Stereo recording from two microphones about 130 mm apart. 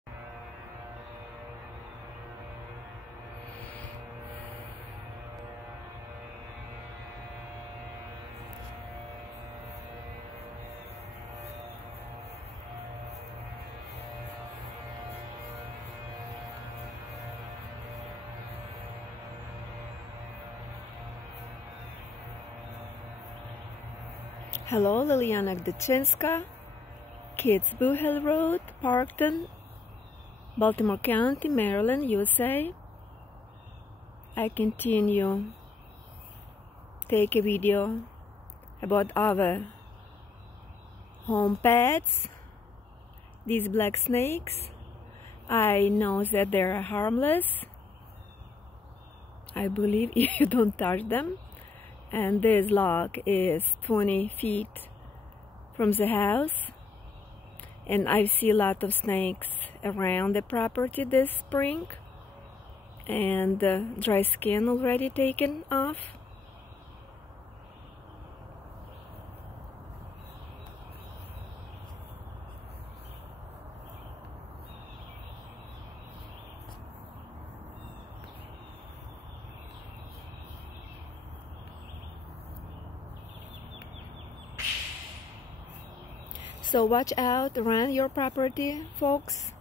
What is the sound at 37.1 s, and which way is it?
Speech, 15° left (ahead or behind).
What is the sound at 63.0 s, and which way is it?
Speech, 15° left (ahead or behind).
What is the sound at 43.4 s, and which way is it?
Speech, 15° left (ahead or behind).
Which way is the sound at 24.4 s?
20° left (ahead or behind).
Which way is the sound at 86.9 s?
30° left (ahead or behind).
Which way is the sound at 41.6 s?
20° left (ahead or behind).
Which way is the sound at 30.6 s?
10° left (ahead or behind).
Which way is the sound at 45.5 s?
15° left (ahead or behind).